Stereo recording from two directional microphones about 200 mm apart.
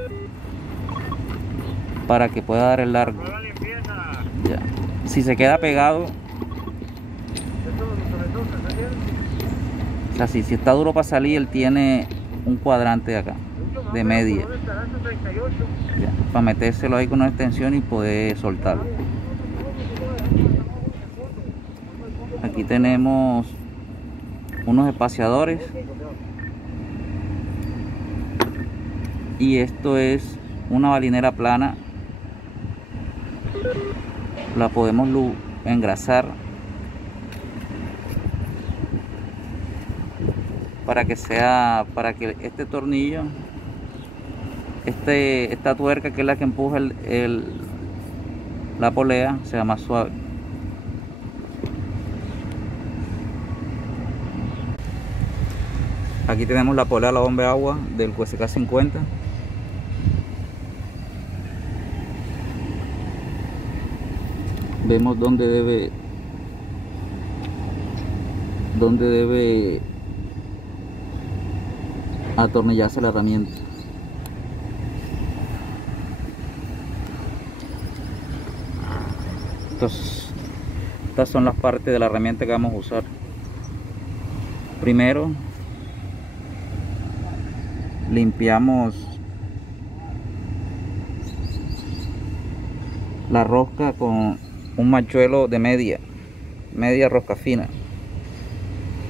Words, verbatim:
para que pueda dar el largo. Ya. Si se queda pegado, o sea, si, si está duro para salir, él tiene un cuadrante de acá, de media, ya, para metérselo ahí con una extensión y poder soltarlo. Aquí tenemos unos espaciadores y esto es una balinera plana. La podemos engrasar para que sea, para que este tornillo, este, esta tuerca que es la que empuja el, el, la polea, sea más suave. Aquí tenemos la polea, la bomba de agua del Q S K cincuenta. Vemos dónde debe dónde debe atornillarse la herramienta. Entonces, estas son las partes de la herramienta que vamos a usar. Primero limpiamos la rosca con un machuelo de media, media rosca fina.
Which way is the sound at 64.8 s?
20° left (ahead or behind).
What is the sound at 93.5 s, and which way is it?
Speech, centre (ahead or behind).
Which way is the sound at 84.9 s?
5° left (ahead or behind).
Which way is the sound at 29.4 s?
Centre (ahead or behind).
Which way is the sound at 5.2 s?
Centre (ahead or behind).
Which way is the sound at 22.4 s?
Centre (ahead or behind).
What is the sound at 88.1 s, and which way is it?
Speech, 10° left (ahead or behind).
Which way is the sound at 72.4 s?
25° left (ahead or behind).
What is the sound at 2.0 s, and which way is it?
Speech, 5° right (ahead or behind).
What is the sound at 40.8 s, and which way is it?
Speech, centre (ahead or behind).